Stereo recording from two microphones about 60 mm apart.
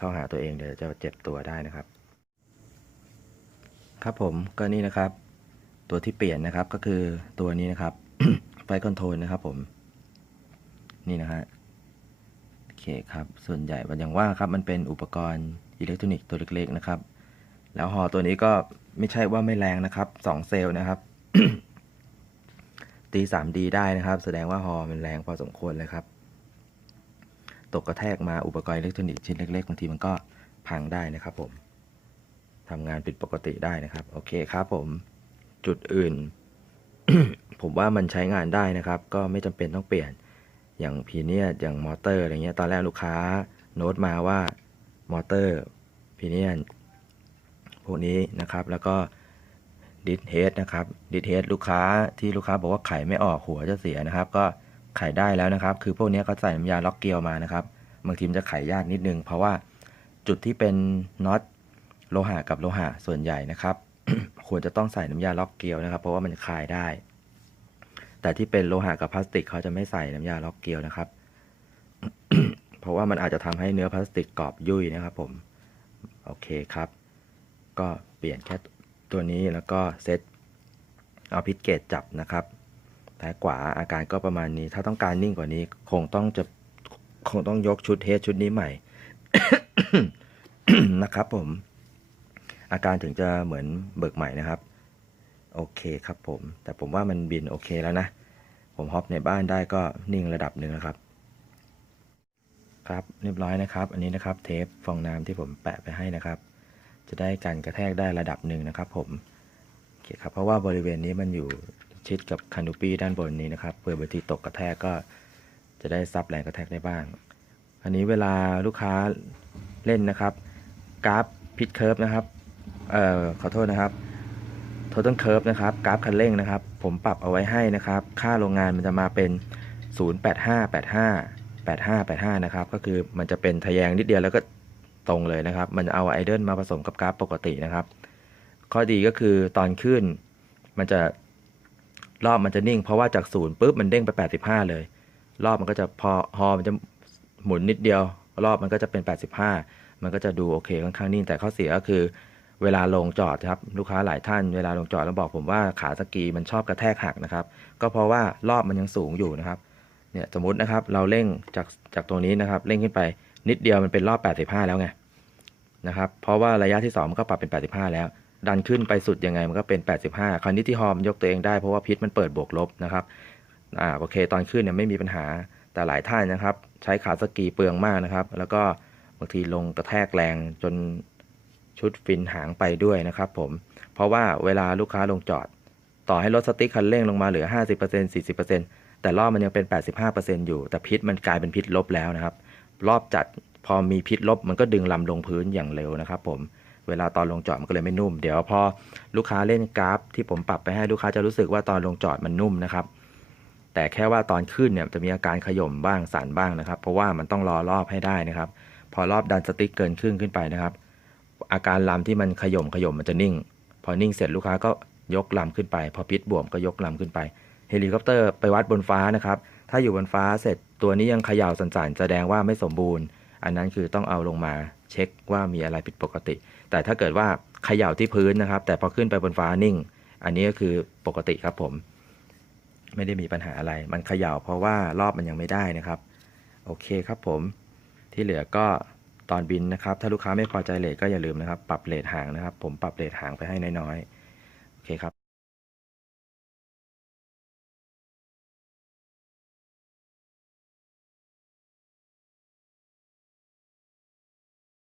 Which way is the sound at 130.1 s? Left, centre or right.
Centre.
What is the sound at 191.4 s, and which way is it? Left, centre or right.
Speech, left.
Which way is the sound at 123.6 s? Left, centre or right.
Left.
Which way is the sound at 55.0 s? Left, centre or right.
Left.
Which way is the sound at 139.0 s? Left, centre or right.
Centre.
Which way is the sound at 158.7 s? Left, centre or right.
Left.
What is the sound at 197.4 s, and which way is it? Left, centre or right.
Speech, left.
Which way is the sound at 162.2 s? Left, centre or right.
Left.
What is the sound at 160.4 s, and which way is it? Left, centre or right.
Speech, left.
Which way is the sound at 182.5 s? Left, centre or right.
Left.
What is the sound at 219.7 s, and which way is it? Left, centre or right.
Speech, left.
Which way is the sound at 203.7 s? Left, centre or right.
Left.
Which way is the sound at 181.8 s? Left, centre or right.
Centre.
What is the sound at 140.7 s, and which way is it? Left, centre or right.
Speech, centre.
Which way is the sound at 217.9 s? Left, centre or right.
Left.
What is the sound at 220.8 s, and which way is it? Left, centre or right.
Speech, centre.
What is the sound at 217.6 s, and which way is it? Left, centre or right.
Speech, left.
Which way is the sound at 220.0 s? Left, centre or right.
Left.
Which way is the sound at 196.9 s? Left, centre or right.
Left.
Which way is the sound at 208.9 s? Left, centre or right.
Left.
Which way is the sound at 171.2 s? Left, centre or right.
Left.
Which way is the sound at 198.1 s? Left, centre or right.
Left.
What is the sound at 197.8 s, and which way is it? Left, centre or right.
Speech, left.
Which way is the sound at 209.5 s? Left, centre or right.
Left.